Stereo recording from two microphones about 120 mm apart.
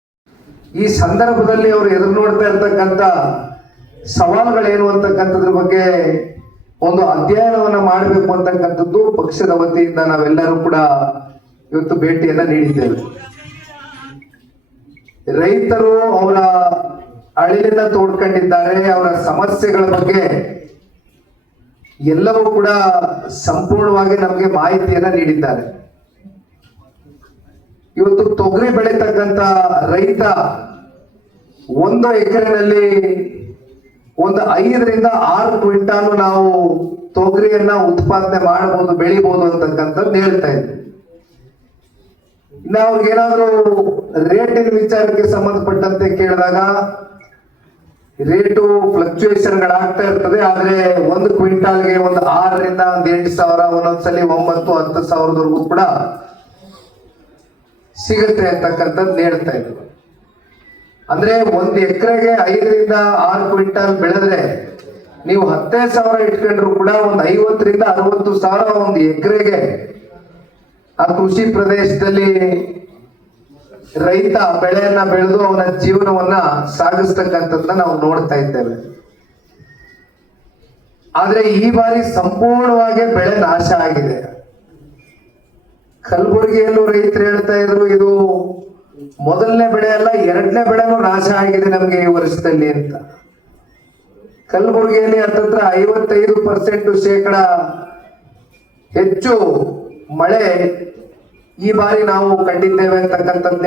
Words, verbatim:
ಈ ಸಂದರ್ಭದಲ್ಲಿ ಅವರು ಎದುರು ನೋಡ್ತಾ ಇರ್ತಕ್ಕಂಥ ಸವಾಲುಗಳೇನು ಅಂತಕ್ಕಂಥದ್ರ ಬಗ್ಗೆ ಒಂದು ಅಧ್ಯಯನವನ್ನ ಮಾಡಬೇಕು ಅಂತಕ್ಕಂಥದ್ದು ಪಕ್ಷದ ವತಿಯಿಂದ ನಾವೆಲ್ಲರೂ ಕೂಡ ಇವತ್ತು ಭೇಟಿಯನ್ನ ನೀಡಿದ್ದೇವೆ. ರೈತರು ಅವರ ಅಳಿಲಿನ ತೋಡ್ಕೊಂಡಿದ್ದಾರೆ. ಅವರ ಸಮಸ್ಯೆಗಳ ಬಗ್ಗೆ ಎಲ್ಲವೂ ಕೂಡ ಸಂಪೂರ್ಣವಾಗಿ ನಮಗೆ ಮಾಹಿತಿಯನ್ನ ನೀಡಿದ್ದಾರೆ. ಇವತ್ತು ತೊಗರಿ ಬೆಳೀತಕ್ಕಂಥ ರೈತ ಒಂದು ಎಕರೆನಲ್ಲಿ ಒಂದು ಐದರಿಂದ ಆರು ಕ್ವಿಂಟಾಲ್ ನಾವು ತೊಗರಿಯನ್ನ ಉತ್ಪಾದನೆ ಮಾಡಬಹುದು, ಬೆಳಿಬಹುದು ಅಂತಕ್ಕಂಥದ್ದು ಹೇಳ್ತಾ ಇದ್ವಿ. ಇನ್ನು ಅವ್ರಿಗೇನಾದ್ರೂ ರೇಟಿನ ವಿಚಾರಕ್ಕೆ ಸಂಬಂಧಪಟ್ಟಂತೆ ಕೇಳಿದಾಗ ರೇಟು ಫ್ಲಕ್ಚುಯೇಷನ್ಗಳಾಗ್ತಾ ಇರ್ತದೆ. ಆದ್ರೆ ಒಂದು ಕ್ವಿಂಟಾಲ್ಗೆ ಒಂದು ಆರರಿಂದ ಒಂದು ಎಂಟು ಸಾವಿರ, ಒಂದೊಂದ್ಸಲಿ ಒಂಬತ್ತು ಹತ್ತು ಸಾವಿರದವರೆಗೂ ಕೂಡ ಸಿಗುತ್ತೆ ಅಂತಕ್ಕಂಥದ್ದು ಹೇಳ್ತಾ ಇದ್ರು. ಅಂದ್ರೆ ಒಂದು ಎಕರೆಗೆ ಐದರಿಂದ ಆರು ಕ್ವಿಂಟಾಲ್ ಬೆಳೆದ್ರೆ ನೀವು ಹತ್ತೇ ಸಾವಿರ ಇಟ್ಕೊಂಡ್ರು ಕೂಡ ಒಂದು ಐವತ್ತರಿಂದ ಅರವತ್ತು ಸಾವಿರ ಒಂದು ಎಕರೆಗೆ ಆ ಕೃಷಿ ಪ್ರದೇಶದಲ್ಲಿ ರೈತ ಬೆಳೆಯನ್ನ ಬೆಳೆದು ಅವನ ಜೀವನವನ್ನ ಸಾಗಿಸ್ತಕ್ಕಂಥದ್ದನ್ನ ನಾವು ನೋಡ್ತಾ ಇದ್ದೇವೆ. ಆದ್ರೆ ಈ ಬಾರಿ ಸಂಪೂರ್ಣವಾಗಿ ಬೆಳೆ ನಾಶ ಆಗಿದೆ. ಕಲಬುರಗಿಯಲ್ಲೂ ರೈತರು ಹೇಳ್ತಾ ಇದ್ರು ಇದು ಮೊದಲನೇ ಬೆಳೆ ಅಲ್ಲ, ಎರಡನೇ ಬೆಳೆನೂ ನಾಶ ಆಗಿದೆ ನಮ್ಗೆ ಈ ವರ್ಷದಲ್ಲಿ ಅಂತ. ಕಲಬುರಗಿಯಲ್ಲಿ ಹತ್ತತ್ರ ಐವತ್ತೈದು ಪರ್ಸೆಂಟ್ ಶೇಕಡ ಹೆಚ್ಚು ಮಳೆ ಈ ಬಾರಿ ನಾವು ಕಂಡಿದ್ದೇವೆ ಅಂತಕ್ಕಂಥದ್ದು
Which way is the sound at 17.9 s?
25° left (ahead or behind).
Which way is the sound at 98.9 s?
25° left (ahead or behind).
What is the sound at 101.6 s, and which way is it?
A man's voice, 20° left (ahead or behind).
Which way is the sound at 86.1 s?
25° left (ahead or behind).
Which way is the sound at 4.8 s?
15° left (ahead or behind).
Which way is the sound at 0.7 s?
25° left (ahead or behind).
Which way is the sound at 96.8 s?
20° left (ahead or behind).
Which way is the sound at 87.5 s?
25° left (ahead or behind).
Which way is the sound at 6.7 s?
30° left (ahead or behind).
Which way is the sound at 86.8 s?
10° left (ahead or behind).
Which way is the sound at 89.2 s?
30° left (ahead or behind).